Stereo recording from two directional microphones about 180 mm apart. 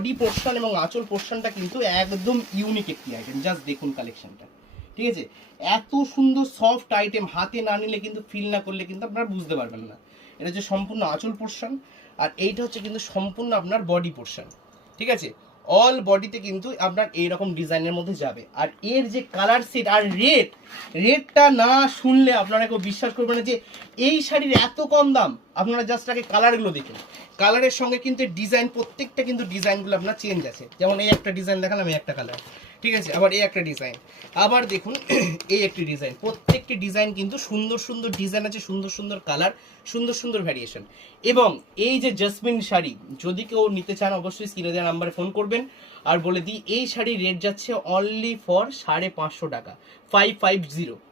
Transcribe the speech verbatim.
Body portion এবং আঁচল পোর্শনটা কিন্তু একদম ইউনিক একটি আইটেম, জাস্ট দেখুন কালেকশনটা, ঠিক আছে? এত সুন্দর সফট আইটেম হাতে না নিলে কিন্তু ফিল না করলে কিন্তু আপনারা বুঝতে পারবেন না। এটা হচ্ছে সম্পূর্ণ আঁচল পোর্শন, আর এইটা হচ্ছে কিন্তু সম্পূর্ণ আপনার বডি পোর্শন, ঠিক আছে? অল বডিতে কিন্তু আপনার এইরকম ডিজাইনের মধ্যে যাবে। আর এর যে কালার সেট আর রেট, রেটটা না শুনলে আপনারা কেউ বিশ্বাস করবেন না যে এই শাড়ির এত কম দাম। আপনারা জাস্ট আগে কালারগুলো দেখুন, কালারের সঙ্গে কিন্তু ডিজাইন, প্রত্যেকটা কিন্তু ডিজাইনগুলো আপনার চেঞ্জ আছে। যেমন এই একটা ডিজাইন দেখালাম, এই একটা কালার, ঠিক আছে? আবার এই একটা ডিজাইন, আবার দেখুন এই একটি ডিজাইন। প্রত্যেকটি ডিজাইন কিন্তু সুন্দর সুন্দর ডিজাইন আছে, সুন্দর সুন্দর কালার, সুন্দর সুন্দর ভ্যারিয়েশন। এবং এই যে জেসমিন শাড়ি যদি কেউ নিতে চান অবশ্যই স্ক্রিনে দেওয়া নাম্বারে ফোন করবেন। আর বলে দিই এই শাড়ির রেট যাচ্ছে অনলি ফর সাড়ে পাঁচশো টাকা, ফাইভ ফাইভ জিরো।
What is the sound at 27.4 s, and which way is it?
Speech, 60° left (ahead or behind).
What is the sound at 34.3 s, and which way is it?
Speech, 60° left (ahead or behind).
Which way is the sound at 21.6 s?
30° left (ahead or behind).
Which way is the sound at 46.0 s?
35° left (ahead or behind).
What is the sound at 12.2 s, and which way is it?
Speech, 55° left (ahead or behind).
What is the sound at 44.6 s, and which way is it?
A man's voice, 30° left (ahead or behind).